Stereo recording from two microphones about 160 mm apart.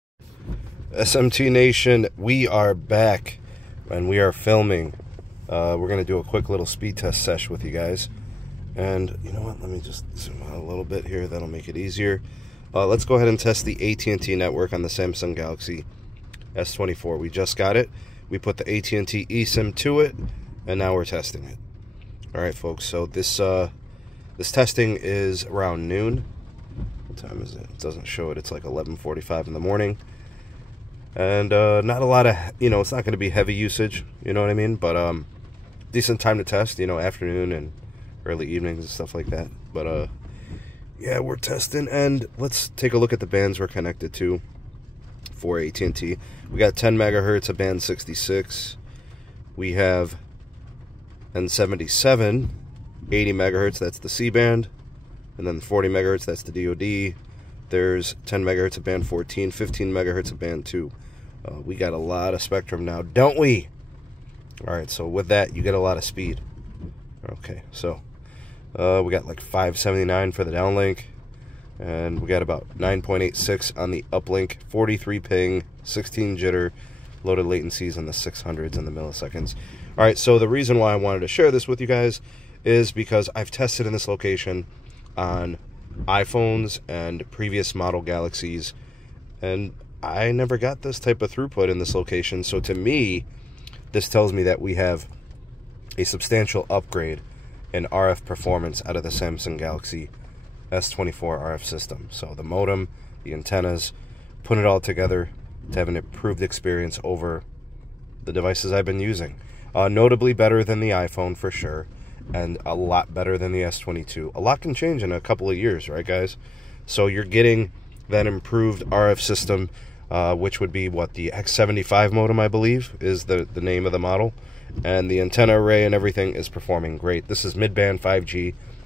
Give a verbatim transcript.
S M T Nation, we are back and we are filming. Uh, we're going to do a quick little speed test sesh with you guys. And you know what, let me just zoom out a little bit here, that'll make it easier. Uh, let's go ahead and test the A T and T network on the Samsung Galaxy S twenty-four. We just got it. We put the A T and T eSIM to it, and now we're testing it. Alright folks, so this, uh, this testing is around noon. What time is it? It doesn't show it, it's like eleven forty-five in the morning. And uh, not a lot of, you know, it's not going to be heavy usage, you know what I mean? But um, decent time to test, you know, afternoon and early evenings and stuff like that. But uh, yeah, we're testing, and let's take a look at the bands we're connected to for A T and T. We got ten megahertz of band sixty-six. We have N seventy-seven, eighty megahertz, that's the C band. And then forty megahertz, that's the D O D. There's ten megahertz of band fourteen, fifteen megahertz of band two. Uh, we got a lot of spectrum now, don't we? Alright, so with that, you get a lot of speed. Okay, so uh, we got like five seventy-nine for the downlink. And we got about nine point eight six on the uplink, forty-three ping, sixteen jitter, loaded latencies in the six hundreds and the milliseconds. Alright, so the reason why I wanted to share this with you guys is because I've tested in this location on iPhones and previous model Galaxies, and I never got this type of throughput in this location. So to me, this tells me that we have a substantial upgrade in R F performance out of the Samsung Galaxy S twenty-four R F system. So the modem, the antennas, put it all together to have an improved experience over the devices I've been using. Uh, notably better than the iPhone for sure, and a lot better than the S twenty-two. A lot can change in a couple of years, right guys? So you're getting that improved R F system, uh, which would be what, the X seventy-five modem, I believe, is the, the name of the model. And the antenna array and everything is performing great. This is mid-band five G,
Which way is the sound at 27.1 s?
5° left (ahead or behind).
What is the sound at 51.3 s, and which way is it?
Speech, 5° left (ahead or behind).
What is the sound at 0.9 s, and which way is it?
Speech, 5° left (ahead or behind).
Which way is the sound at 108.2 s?
5° left (ahead or behind).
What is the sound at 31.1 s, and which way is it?
Speech, 10° left (ahead or behind).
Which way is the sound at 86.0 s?
5° left (ahead or behind).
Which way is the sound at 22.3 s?
Centre (ahead or behind).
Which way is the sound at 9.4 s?
20° right (ahead or behind).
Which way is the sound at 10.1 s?
Centre (ahead or behind).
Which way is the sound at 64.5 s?
10° left (ahead or behind).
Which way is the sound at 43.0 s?
10° left (ahead or behind).